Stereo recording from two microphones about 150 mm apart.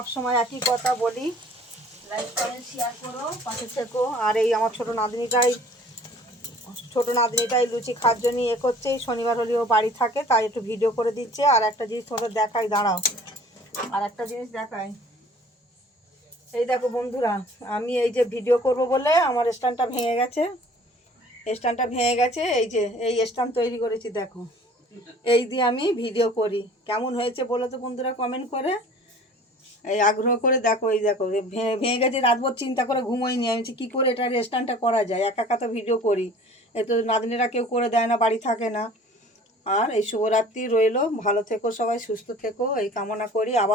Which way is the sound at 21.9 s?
45° left (ahead or behind).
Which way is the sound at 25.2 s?
30° left (ahead or behind).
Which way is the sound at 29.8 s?
55° left (ahead or behind).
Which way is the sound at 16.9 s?
20° left (ahead or behind).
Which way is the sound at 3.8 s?
25° left (ahead or behind).